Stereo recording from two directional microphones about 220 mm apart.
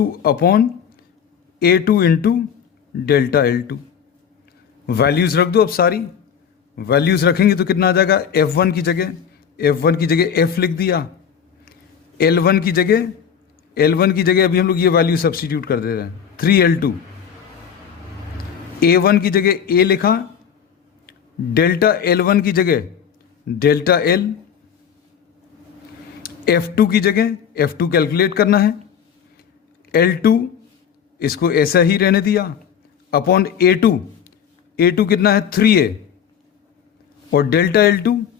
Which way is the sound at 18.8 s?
45° left (ahead or behind).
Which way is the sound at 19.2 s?
45° left (ahead or behind).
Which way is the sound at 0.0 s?
40° left (ahead or behind).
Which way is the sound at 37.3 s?
45° left (ahead or behind).